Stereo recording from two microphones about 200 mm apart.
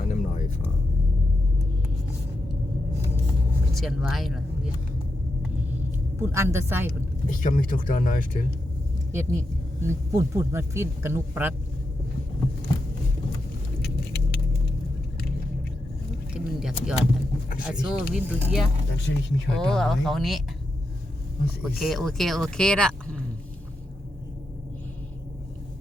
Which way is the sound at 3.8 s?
Centre (ahead or behind).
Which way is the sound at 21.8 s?
Centre (ahead or behind).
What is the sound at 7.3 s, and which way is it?
Speech, 40° left (ahead or behind).